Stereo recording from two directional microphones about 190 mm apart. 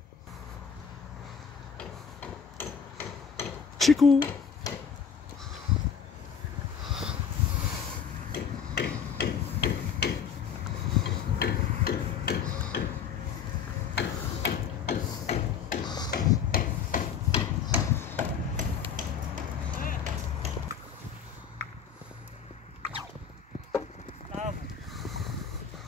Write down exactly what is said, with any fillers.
Chico.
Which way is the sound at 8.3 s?
55° left (ahead or behind).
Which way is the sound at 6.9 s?
Centre (ahead or behind).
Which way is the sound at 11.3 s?
55° left (ahead or behind).